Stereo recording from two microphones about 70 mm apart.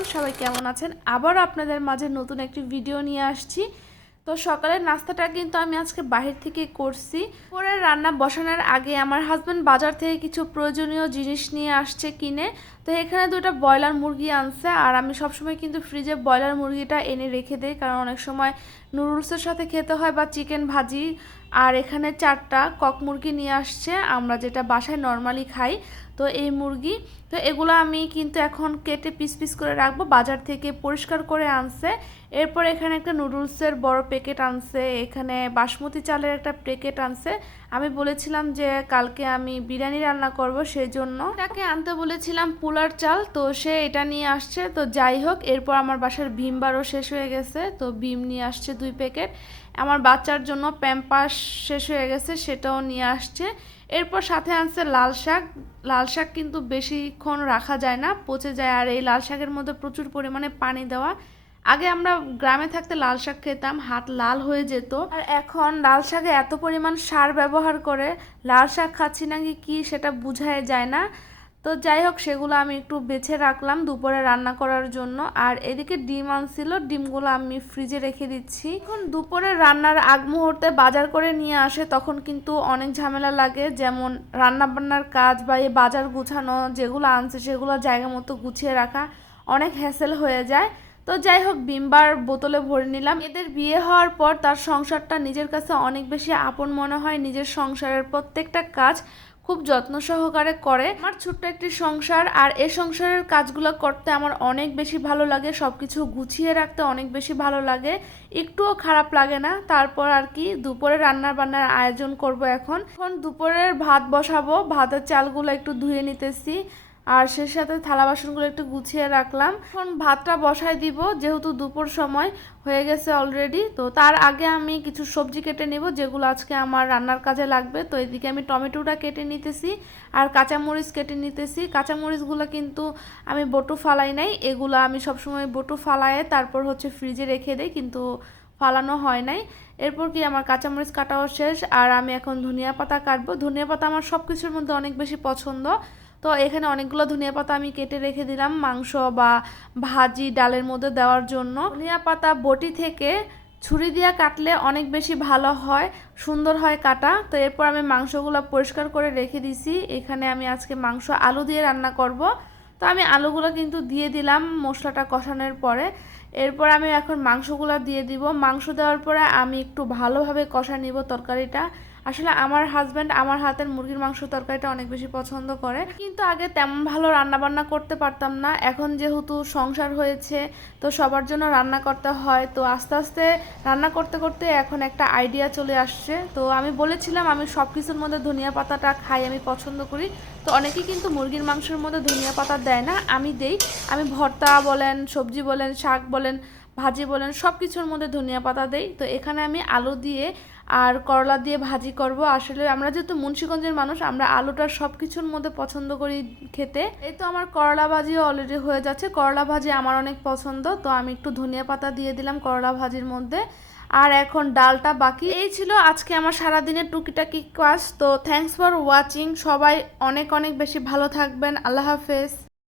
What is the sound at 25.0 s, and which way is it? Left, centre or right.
A woman's voice, centre.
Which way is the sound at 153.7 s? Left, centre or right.
Left.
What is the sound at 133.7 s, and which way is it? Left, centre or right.
A woman's voice, left.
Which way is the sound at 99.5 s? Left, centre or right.
Centre.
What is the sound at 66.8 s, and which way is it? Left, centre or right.
A woman's voice, left.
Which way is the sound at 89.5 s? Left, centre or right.
Left.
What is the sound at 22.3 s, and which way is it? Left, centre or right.
A woman's voice, centre.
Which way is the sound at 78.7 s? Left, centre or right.
Left.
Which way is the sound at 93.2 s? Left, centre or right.
Left.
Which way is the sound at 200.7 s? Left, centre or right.
Left.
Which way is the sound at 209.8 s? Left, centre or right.
Left.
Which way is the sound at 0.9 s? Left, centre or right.
Left.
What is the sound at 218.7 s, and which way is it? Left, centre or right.
A woman's voice, left.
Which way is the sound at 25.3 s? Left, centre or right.
Left.